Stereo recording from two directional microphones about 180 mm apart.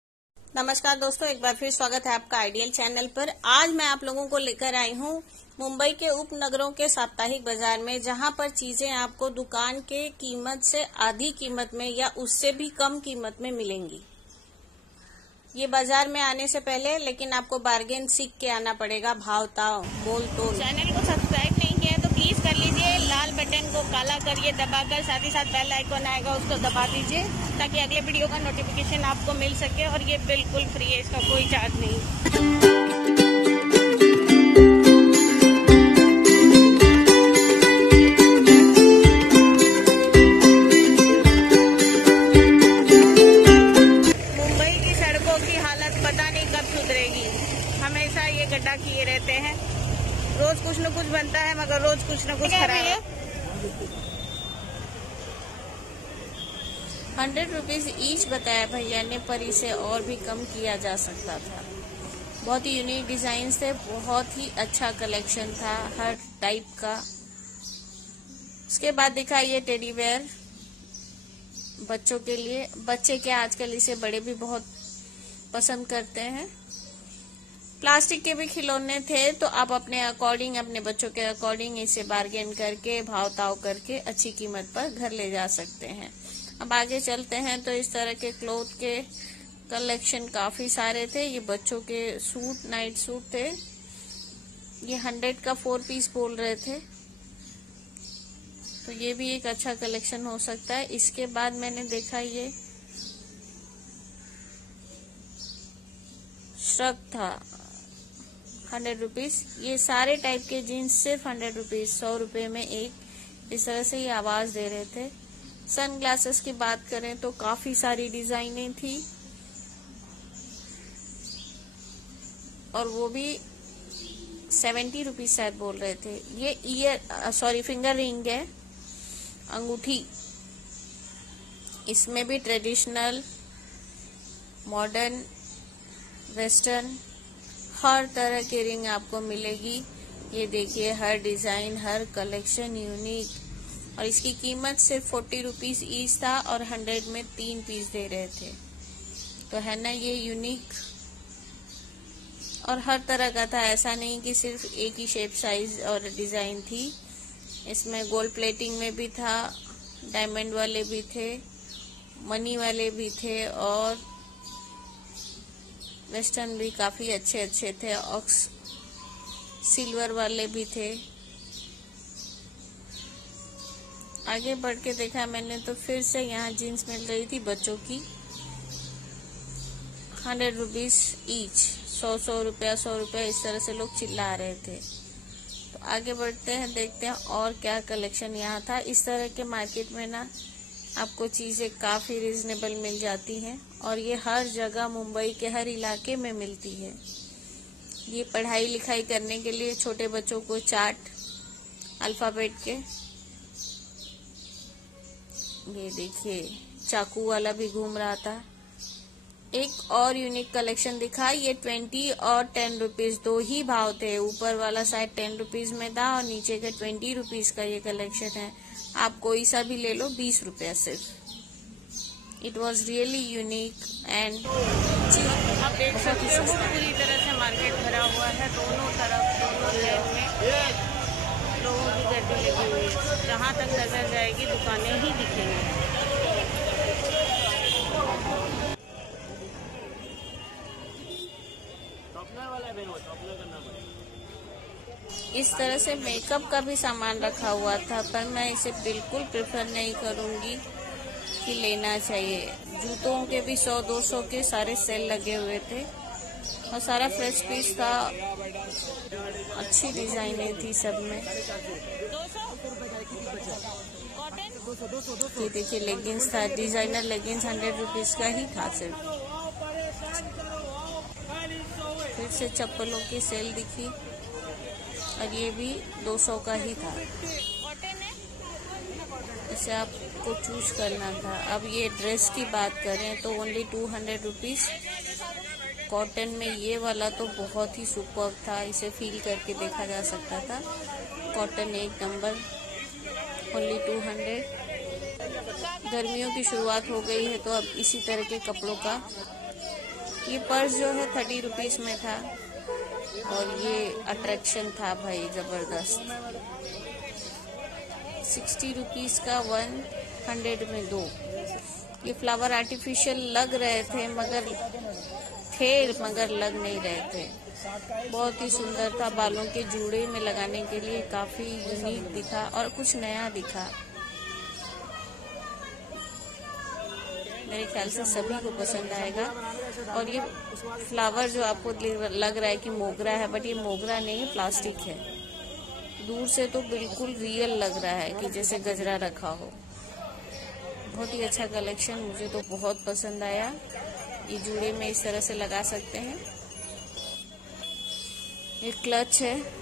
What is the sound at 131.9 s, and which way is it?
A woman's voice, 5° left (ahead or behind).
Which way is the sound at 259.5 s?
Centre (ahead or behind).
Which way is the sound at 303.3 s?
Centre (ahead or behind).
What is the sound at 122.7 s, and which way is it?
A woman's voice, 5° left (ahead or behind).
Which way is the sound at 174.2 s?
Centre (ahead or behind).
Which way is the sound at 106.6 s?
Centre (ahead or behind).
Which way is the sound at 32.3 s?
Centre (ahead or behind).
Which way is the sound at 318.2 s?
Centre (ahead or behind).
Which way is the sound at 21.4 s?
Centre (ahead or behind).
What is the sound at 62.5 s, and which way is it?
A woman's voice, 5° left (ahead or behind).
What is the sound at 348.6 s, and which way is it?
A man's voice, centre (ahead or behind).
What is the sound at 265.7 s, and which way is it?
A woman's voice, centre (ahead or behind).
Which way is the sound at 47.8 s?
5° right (ahead or behind).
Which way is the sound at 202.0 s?
Centre (ahead or behind).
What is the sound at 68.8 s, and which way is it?
A woman's voice, 10° left (ahead or behind).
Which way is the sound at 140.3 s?
5° left (ahead or behind).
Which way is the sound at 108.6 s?
5° left (ahead or behind).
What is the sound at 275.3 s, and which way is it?
A woman's voice, centre (ahead or behind).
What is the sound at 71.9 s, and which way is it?
A woman's voice, 5° left (ahead or behind).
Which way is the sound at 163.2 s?
Centre (ahead or behind).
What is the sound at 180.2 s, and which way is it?
A woman's voice, centre (ahead or behind).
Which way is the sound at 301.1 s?
Centre (ahead or behind).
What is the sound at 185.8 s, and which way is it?
A woman's voice, 5° left (ahead or behind).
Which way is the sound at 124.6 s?
5° left (ahead or behind).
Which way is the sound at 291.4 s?
Centre (ahead or behind).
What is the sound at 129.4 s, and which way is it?
A woman's voice, centre (ahead or behind).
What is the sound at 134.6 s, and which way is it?
A woman's voice, 10° left (ahead or behind).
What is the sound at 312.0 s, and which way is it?
A woman's voice, 5° left (ahead or behind).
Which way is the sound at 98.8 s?
Centre (ahead or behind).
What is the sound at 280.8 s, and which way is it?
A woman's voice, centre (ahead or behind).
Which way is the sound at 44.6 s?
10° right (ahead or behind).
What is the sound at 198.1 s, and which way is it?
A woman's voice, centre (ahead or behind).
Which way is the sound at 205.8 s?
Centre (ahead or behind).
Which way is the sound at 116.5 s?
5° left (ahead or behind).